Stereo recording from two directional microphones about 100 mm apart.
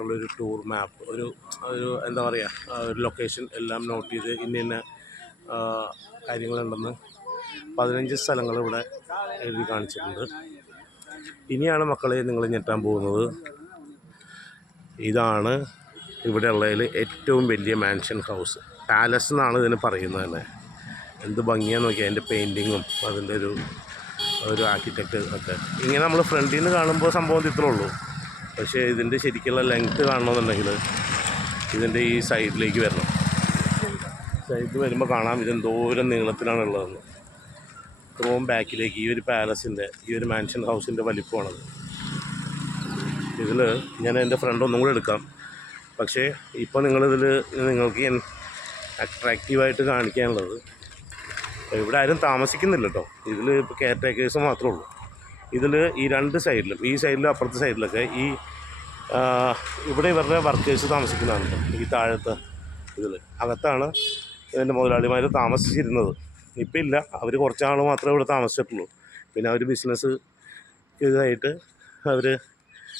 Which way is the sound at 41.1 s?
30° left (ahead or behind).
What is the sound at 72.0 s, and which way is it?
Speech, 10° left (ahead or behind).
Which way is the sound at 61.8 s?
5° right (ahead or behind).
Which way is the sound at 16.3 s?
15° left (ahead or behind).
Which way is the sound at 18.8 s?
15° left (ahead or behind).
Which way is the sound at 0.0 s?
45° left (ahead or behind).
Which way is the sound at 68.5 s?
20° left (ahead or behind).